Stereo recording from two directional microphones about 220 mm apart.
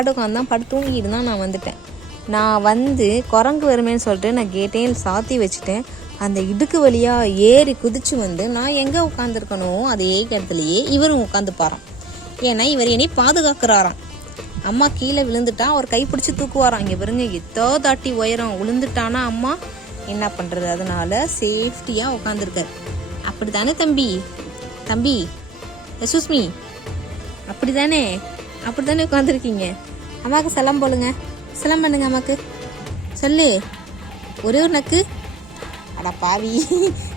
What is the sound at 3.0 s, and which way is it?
A woman's voice, 5° left (ahead or behind).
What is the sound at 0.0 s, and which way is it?
Speech, 15° left (ahead or behind).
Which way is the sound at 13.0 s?
55° left (ahead or behind).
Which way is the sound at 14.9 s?
15° left (ahead or behind).